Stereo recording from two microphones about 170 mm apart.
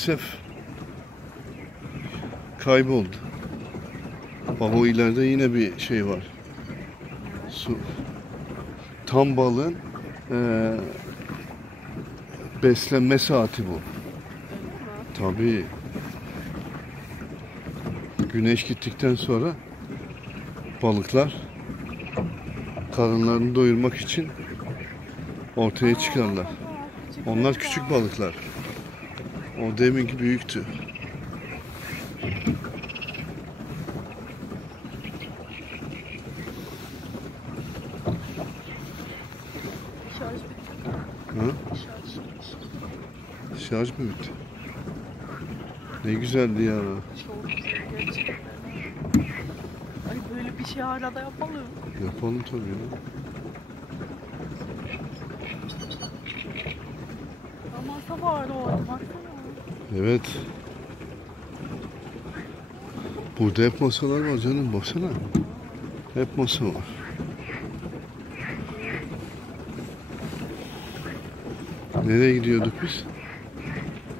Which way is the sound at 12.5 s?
10° right (ahead or behind).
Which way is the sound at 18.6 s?
10° right (ahead or behind).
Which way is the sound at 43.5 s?
Centre (ahead or behind).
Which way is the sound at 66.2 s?
5° right (ahead or behind).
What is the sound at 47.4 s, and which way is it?
Vehicle, 80° right.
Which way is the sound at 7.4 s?
Centre (ahead or behind).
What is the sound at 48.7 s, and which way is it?
Vehicle, 5° left (ahead or behind).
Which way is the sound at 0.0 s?
Centre (ahead or behind).